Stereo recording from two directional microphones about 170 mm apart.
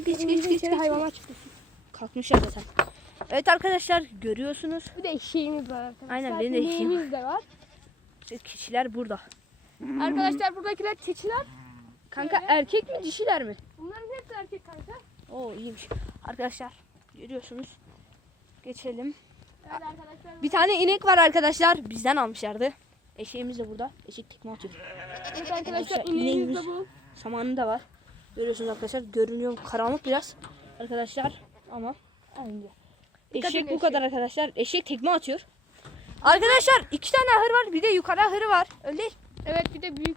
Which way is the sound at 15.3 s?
25° right (ahead or behind).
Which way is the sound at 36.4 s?
10° right (ahead or behind).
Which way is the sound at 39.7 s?
20° right (ahead or behind).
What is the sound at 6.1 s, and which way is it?
Speech, 10° right (ahead or behind).